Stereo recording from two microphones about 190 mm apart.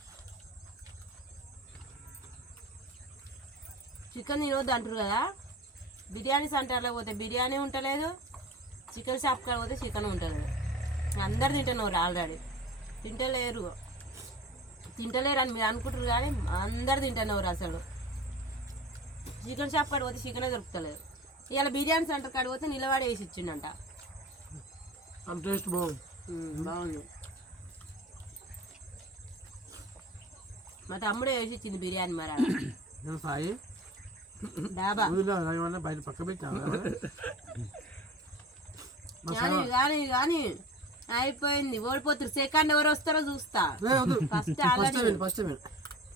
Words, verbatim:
Chicken తినొద్దు అంటారు కదా, బిర్యానీ సెంటర్లో పోతే బిర్యానీ ఉండలేదు, చికెన్ షాప్ కాడ పోతే చికెన్ ఉంటుంది. అందరు తింటున్నారు ఆల్రెడీ, తింటలేరు తింటలేరు అని మీరు అనుకుంటారు కానీ అందరు తింటున్నారు. అసలు చికెన్ షాప్ కాడ పోతే చికెనే దొరుకుతలేదు. ఇవాళ బిర్యానీ సెంటర్ కాడ పోతే నిలబడి వేసి ఇచ్చిండంట. టేస్ట్ బాగుంది. మా తమ్ముడే వేసి ఇచ్చింది బిర్యానీ. మరి డాబా కానీ కానీ కానీ అయిపోయింది, ఓడిపోతారు. సెకండ్ ఎవరు వస్తారో చూస్తా. ఫస్ట్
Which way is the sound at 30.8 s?
20° left (ahead or behind).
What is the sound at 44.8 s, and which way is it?
Speech, 20° right (ahead or behind).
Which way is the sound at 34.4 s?
10° left (ahead or behind).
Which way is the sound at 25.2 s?
10° left (ahead or behind).